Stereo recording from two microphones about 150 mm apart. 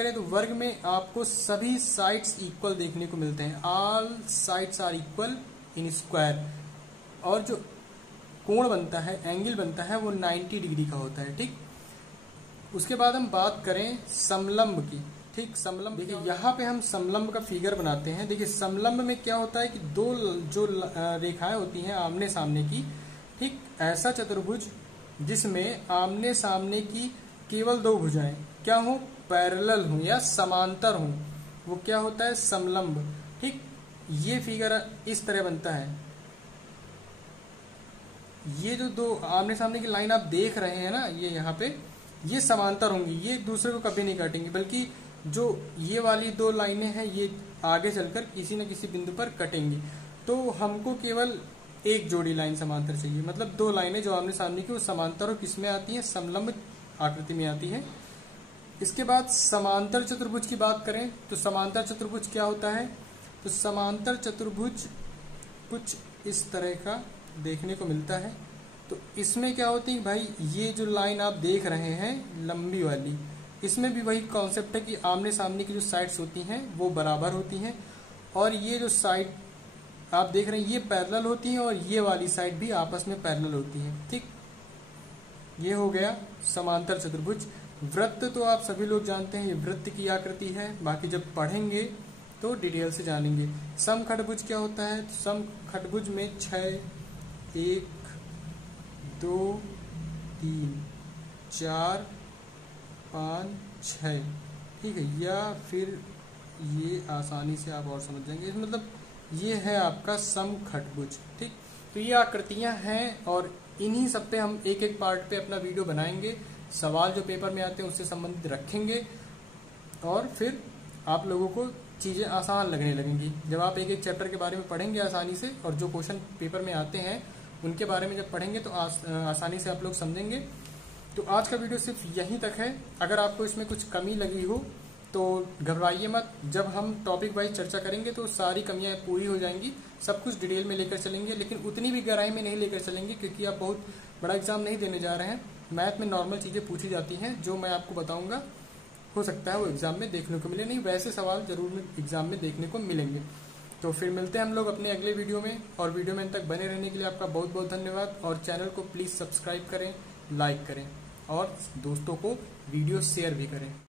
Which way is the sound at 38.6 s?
20° left (ahead or behind).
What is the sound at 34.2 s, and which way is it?
A woman's voice, 20° left (ahead or behind).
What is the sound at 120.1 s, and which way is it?
A man's voice, 20° left (ahead or behind).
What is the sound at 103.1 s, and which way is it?
Speech, 20° left (ahead or behind).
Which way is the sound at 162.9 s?
15° left (ahead or behind).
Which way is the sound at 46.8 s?
20° left (ahead or behind).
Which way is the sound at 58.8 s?
20° left (ahead or behind).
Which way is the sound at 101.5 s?
20° left (ahead or behind).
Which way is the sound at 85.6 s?
20° left (ahead or behind).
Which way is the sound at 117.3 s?
20° left (ahead or behind).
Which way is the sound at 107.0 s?
20° left (ahead or behind).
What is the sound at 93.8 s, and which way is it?
Speech, 20° left (ahead or behind).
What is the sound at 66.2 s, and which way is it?
A woman's voice, 20° left (ahead or behind).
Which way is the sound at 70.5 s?
20° left (ahead or behind).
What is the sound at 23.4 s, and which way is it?
A woman's voice, 15° left (ahead or behind).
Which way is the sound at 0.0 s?
20° left (ahead or behind).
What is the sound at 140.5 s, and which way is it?
A man's voice, 15° left (ahead or behind).